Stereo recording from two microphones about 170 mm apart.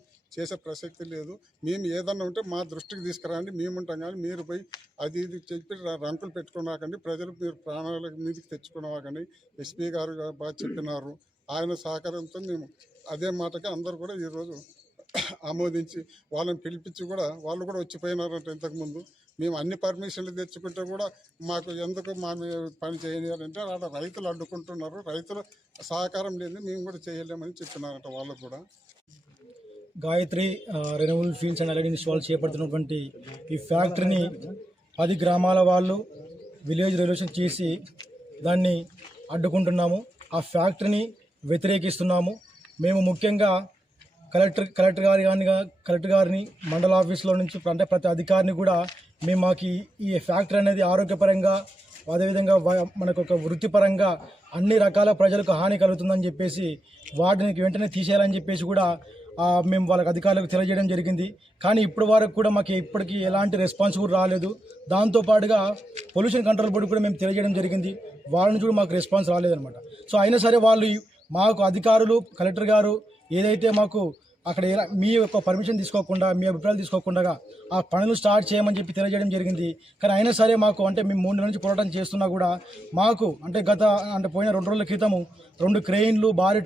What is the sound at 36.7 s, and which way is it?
Speech, 35° right (ahead or behind).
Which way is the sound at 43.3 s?
35° right (ahead or behind).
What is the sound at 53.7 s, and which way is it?
Speech, 30° right (ahead or behind).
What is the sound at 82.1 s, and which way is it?
A man's voice, centre (ahead or behind).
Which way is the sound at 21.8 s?
Centre (ahead or behind).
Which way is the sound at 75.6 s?
35° right (ahead or behind).